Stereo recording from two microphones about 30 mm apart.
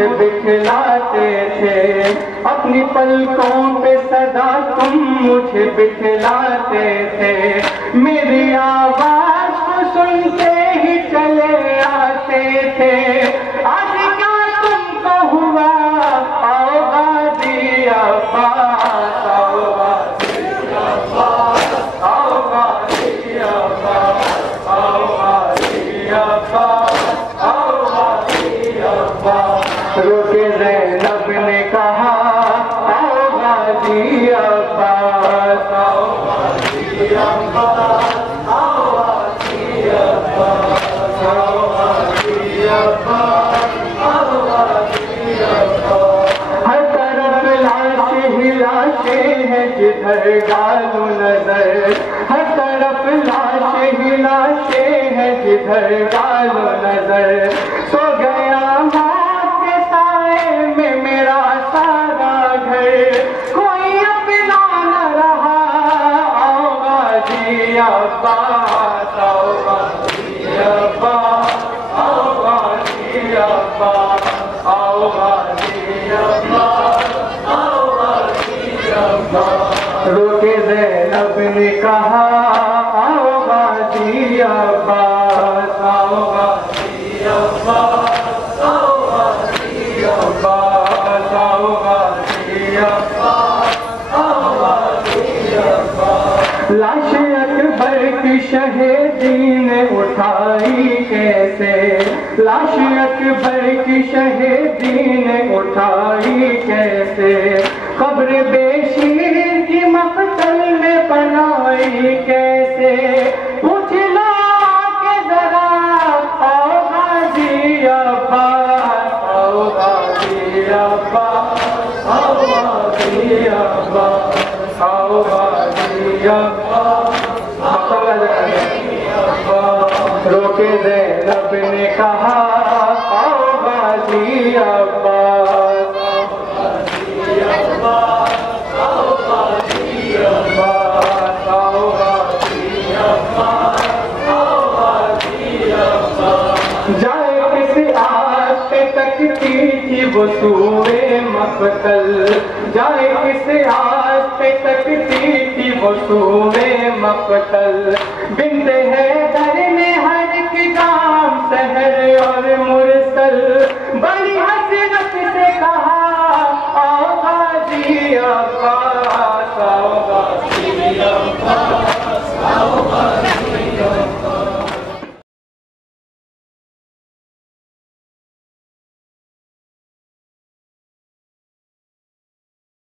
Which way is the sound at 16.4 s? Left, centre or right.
Right.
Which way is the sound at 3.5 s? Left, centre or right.
Right.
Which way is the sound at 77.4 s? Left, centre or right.
Centre.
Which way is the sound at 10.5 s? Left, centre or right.
Right.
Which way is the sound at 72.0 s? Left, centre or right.
Centre.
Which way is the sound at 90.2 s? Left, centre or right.
Right.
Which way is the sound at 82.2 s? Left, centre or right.
Right.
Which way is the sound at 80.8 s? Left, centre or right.
Right.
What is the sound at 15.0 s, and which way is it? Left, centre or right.
Wind instrument, right.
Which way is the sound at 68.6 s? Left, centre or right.
Centre.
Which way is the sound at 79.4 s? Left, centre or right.
Centre.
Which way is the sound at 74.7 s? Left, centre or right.
Right.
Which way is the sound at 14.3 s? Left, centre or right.
Centre.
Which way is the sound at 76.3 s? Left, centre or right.
Centre.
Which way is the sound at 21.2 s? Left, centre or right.
Centre.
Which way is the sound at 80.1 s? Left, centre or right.
Right.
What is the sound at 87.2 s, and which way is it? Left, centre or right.
Choir, right.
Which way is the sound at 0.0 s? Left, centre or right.
Right.